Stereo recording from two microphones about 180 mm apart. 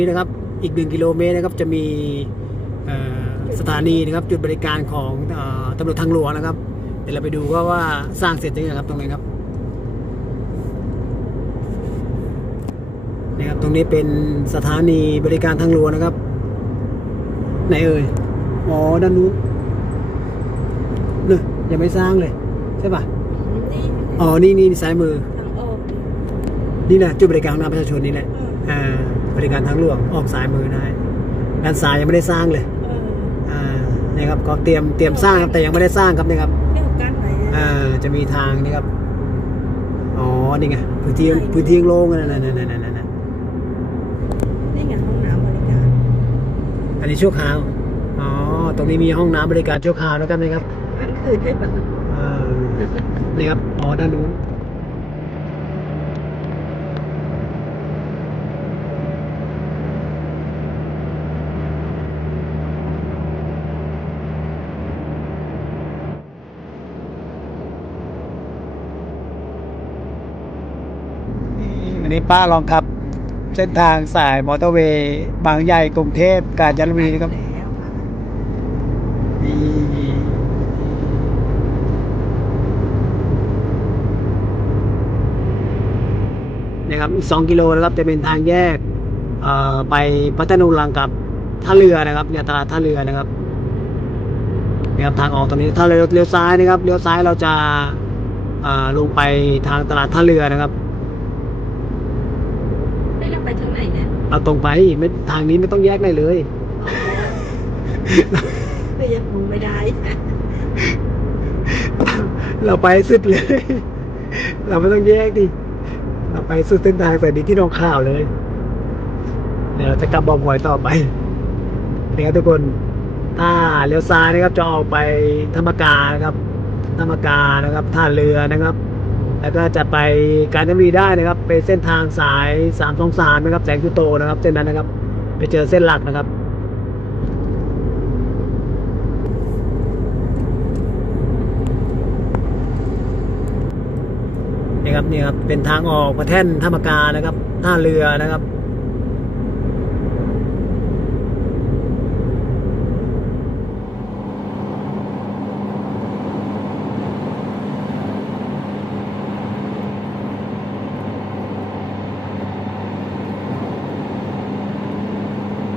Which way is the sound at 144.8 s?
10° left (ahead or behind).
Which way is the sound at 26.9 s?
15° left (ahead or behind).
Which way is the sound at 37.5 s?
20° left (ahead or behind).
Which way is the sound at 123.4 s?
Centre (ahead or behind).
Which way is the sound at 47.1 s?
10° left (ahead or behind).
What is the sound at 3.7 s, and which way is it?
Speech, 5° left (ahead or behind).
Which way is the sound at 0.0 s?
5° left (ahead or behind).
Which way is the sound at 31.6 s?
10° left (ahead or behind).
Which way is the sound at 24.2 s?
5° left (ahead or behind).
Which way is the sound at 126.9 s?
Centre (ahead or behind).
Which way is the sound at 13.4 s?
5° left (ahead or behind).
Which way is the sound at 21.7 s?
10° right (ahead or behind).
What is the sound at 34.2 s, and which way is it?
Speech, 15° left (ahead or behind).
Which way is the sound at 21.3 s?
Centre (ahead or behind).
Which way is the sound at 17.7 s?
Centre (ahead or behind).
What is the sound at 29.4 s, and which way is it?
Speech, 10° left (ahead or behind).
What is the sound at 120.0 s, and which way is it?
Speech, centre (ahead or behind).